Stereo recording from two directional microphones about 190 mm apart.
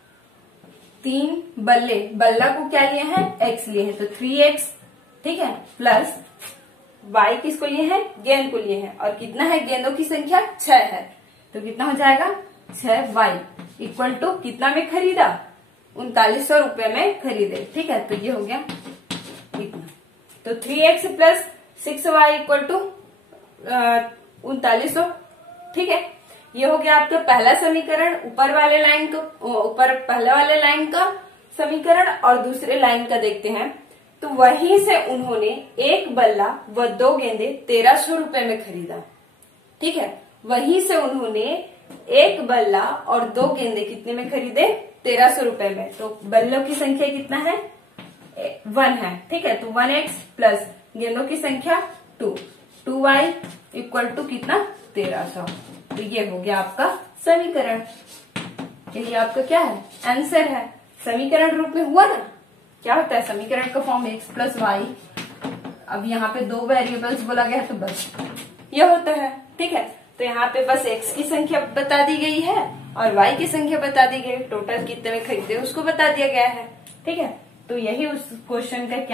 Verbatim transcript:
तीन बल्ले, बल्ला को क्या लिए हैं, एक्स लिए हैं, तो थ्री एक्स, ठीक है, प्लस वाई किसको लिए हैं, गेंद को लिए हैं, और कितना है, गेंदों की संख्या छह है, तो कितना हो जाएगा, छह वाई इक्वल टू कितना में खरीदा, उनतालीस सौ रुपये में खरीदे, ठीक है, तो ये हो गया इतना। तो three x plus six Y equal to उनतालीस सौ, ठीक है, ये हो गया आपका पहला समीकरण, ऊपर वाले लाइन को, ऊपर पहले वाले लाइन का समीकरण, और दूसरे लाइन का देखते हैं। तो वहीं से उन्होंने एक बल्ला व दो गेंदे तेरह सौ रुपये में खरीदा, ठीक है, वहीं से उन्होंने एक बल्ला और दो गेंदे कितने में खरीदे, तेरह सौ रुपये में। तो बल्लों की संख्या कितना है, वन है, ठीक है, तो वन एक्स प्लस गेंदों की संख्या to, to Y equal to कितना, तेरह सौ। तो ये हो गया आपका समीकरण, यही आपका क्या है, आंसर है, समीकरण रूप में हुआ ना। क्या होता है समीकरण का फॉर्म, एक्स प्लस वाई, अब यहाँ पे दो वेरिएबल्स बोला गया है तो बस ये होता है, ठीक है। तो यहाँ पे बस एक्स की संख्या बता दी गई है और वाई की संख्या बता दी गई, टोटल कितने में खरीदे उसको बता दिया गया है, ठीक है। तो यही उस क्वेश्चन का क्या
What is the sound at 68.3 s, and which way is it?
Speech, 5° right (ahead or behind).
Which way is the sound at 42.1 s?
20° right (ahead or behind).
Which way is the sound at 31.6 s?
15° right (ahead or behind).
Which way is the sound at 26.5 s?
15° right (ahead or behind).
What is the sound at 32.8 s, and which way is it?
Speech, 25° right (ahead or behind).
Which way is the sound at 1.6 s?
15° right (ahead or behind).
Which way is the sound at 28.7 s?
25° right (ahead or behind).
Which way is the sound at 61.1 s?
15° right (ahead or behind).